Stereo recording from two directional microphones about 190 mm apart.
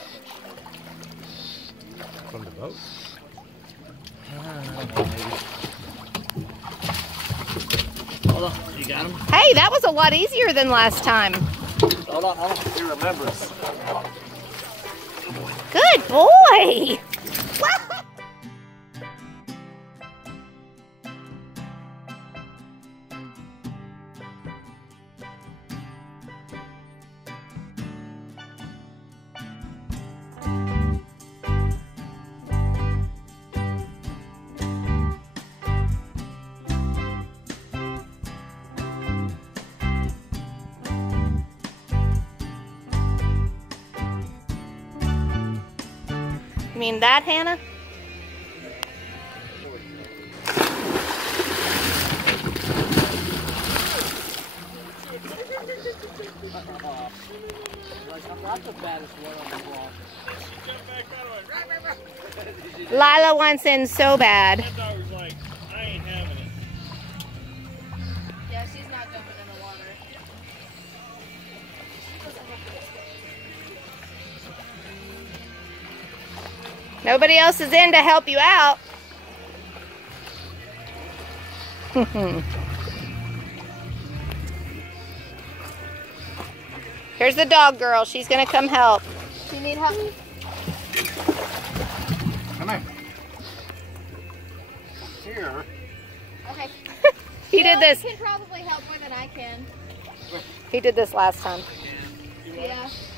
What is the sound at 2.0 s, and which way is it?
Boat, 20° right (ahead or behind).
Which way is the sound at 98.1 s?
50° right (ahead or behind).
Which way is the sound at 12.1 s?
15° left (ahead or behind).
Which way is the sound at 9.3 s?
5° right (ahead or behind).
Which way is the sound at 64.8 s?
45° right (ahead or behind).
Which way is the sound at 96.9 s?
15° right (ahead or behind).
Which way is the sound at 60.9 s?
30° right (ahead or behind).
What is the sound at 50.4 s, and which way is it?
Music, 15° right (ahead or behind).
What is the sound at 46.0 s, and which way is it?
Music, centre (ahead or behind).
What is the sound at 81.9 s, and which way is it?
Speech, 5° right (ahead or behind).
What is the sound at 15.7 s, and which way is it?
Music, 5° right (ahead or behind).